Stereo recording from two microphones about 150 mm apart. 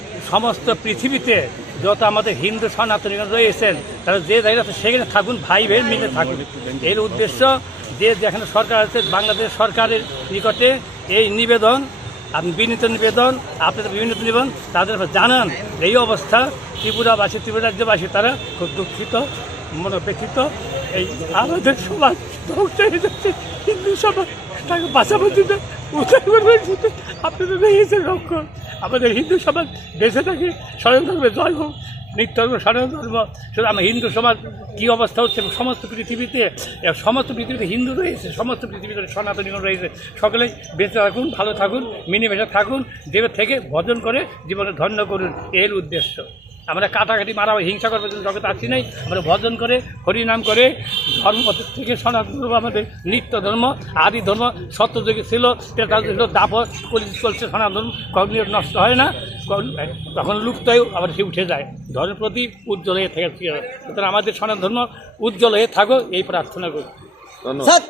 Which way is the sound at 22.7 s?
10° left (ahead or behind).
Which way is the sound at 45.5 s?
10° left (ahead or behind).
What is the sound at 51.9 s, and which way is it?
A man's voice, 15° left (ahead or behind).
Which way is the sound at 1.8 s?
15° left (ahead or behind).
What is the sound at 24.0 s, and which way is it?
A man's voice, 15° left (ahead or behind).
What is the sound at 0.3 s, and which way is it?
A man's voice, 15° left (ahead or behind).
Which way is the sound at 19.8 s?
15° left (ahead or behind).